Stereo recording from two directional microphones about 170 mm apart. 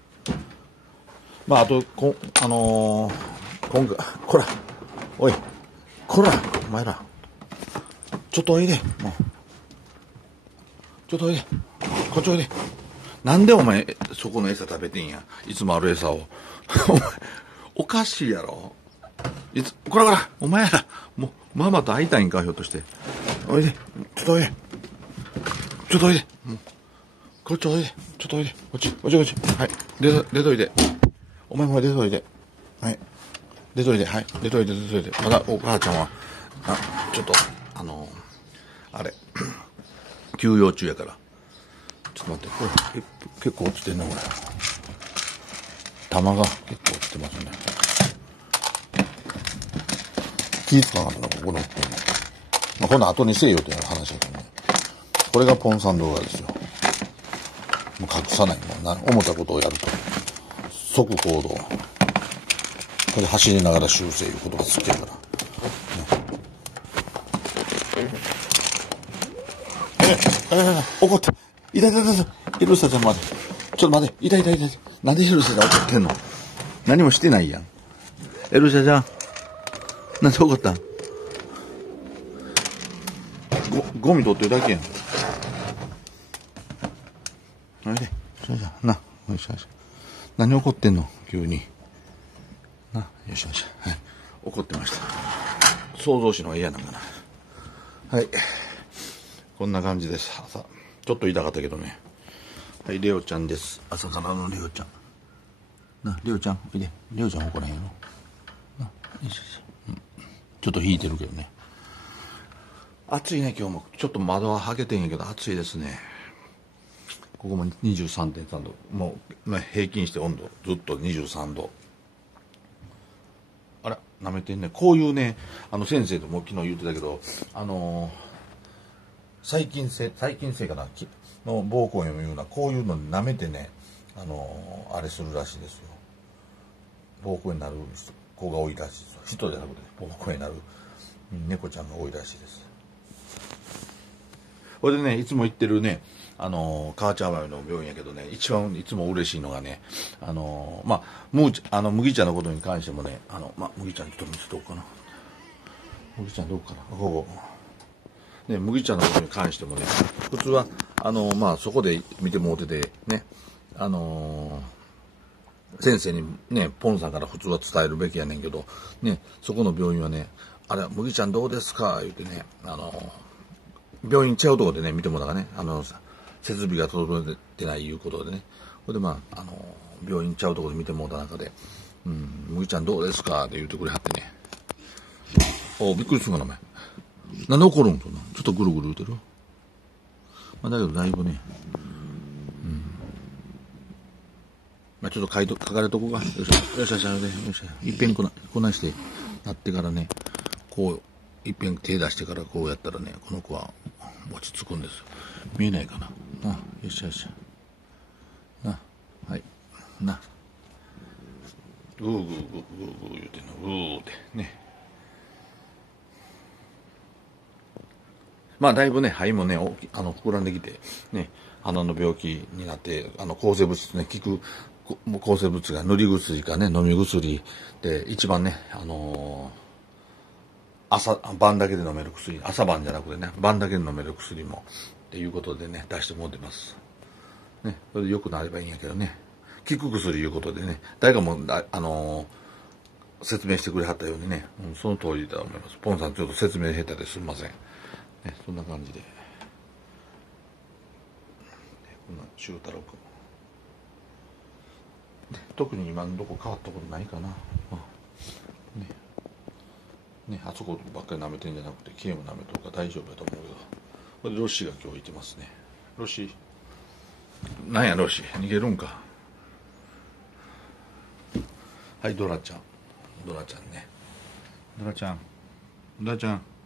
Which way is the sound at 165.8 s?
20° right (ahead or behind).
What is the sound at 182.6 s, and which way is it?
Speech, 20° right (ahead or behind).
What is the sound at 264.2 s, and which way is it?
Speech, centre (ahead or behind).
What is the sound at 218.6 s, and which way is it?
Speech, 10° right (ahead or behind).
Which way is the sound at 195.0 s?
20° right (ahead or behind).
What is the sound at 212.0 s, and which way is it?
Speech, 10° right (ahead or behind).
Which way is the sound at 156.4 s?
25° right (ahead or behind).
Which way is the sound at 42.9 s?
15° right (ahead or behind).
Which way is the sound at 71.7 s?
45° left (ahead or behind).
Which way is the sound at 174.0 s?
20° right (ahead or behind).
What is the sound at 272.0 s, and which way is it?
Speech, 5° left (ahead or behind).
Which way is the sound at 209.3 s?
20° right (ahead or behind).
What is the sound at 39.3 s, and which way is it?
Cough, 5° right (ahead or behind).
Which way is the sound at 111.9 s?
20° left (ahead or behind).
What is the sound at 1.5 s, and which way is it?
Speech, 40° left (ahead or behind).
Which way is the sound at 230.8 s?
20° right (ahead or behind).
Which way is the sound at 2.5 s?
20° left (ahead or behind).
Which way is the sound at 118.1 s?
10° left (ahead or behind).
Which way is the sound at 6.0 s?
20° left (ahead or behind).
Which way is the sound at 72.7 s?
40° left (ahead or behind).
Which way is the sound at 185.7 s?
25° right (ahead or behind).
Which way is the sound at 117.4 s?
25° right (ahead or behind).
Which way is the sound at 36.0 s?
10° right (ahead or behind).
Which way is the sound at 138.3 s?
15° left (ahead or behind).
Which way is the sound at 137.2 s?
15° left (ahead or behind).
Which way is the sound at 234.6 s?
25° right (ahead or behind).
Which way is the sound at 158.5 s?
5° right (ahead or behind).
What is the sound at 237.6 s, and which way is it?
Speech, 25° right (ahead or behind).